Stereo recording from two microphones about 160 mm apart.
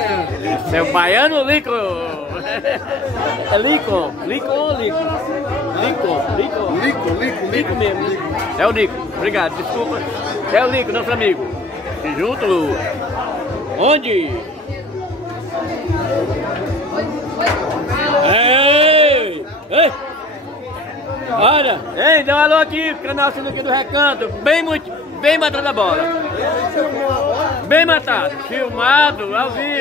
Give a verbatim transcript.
Seu baiano Lico. É Lico. Lico ou Lico? Lico. Lico. Lico, Lico. Lico mesmo. Lico. É o Lico. Obrigado, desculpa. É o Lico, nosso amigo. E junto. Onde? Ei! Ei! Olha! Ei, dá um alô aqui, canal aqui do Recanto. Bem muito, bem matado a bola. Bem matado. Filmado, ao vivo.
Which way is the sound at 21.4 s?
35° right (ahead or behind).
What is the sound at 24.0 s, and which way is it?
A man's voice, 10° right (ahead or behind).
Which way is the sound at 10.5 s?
10° right (ahead or behind).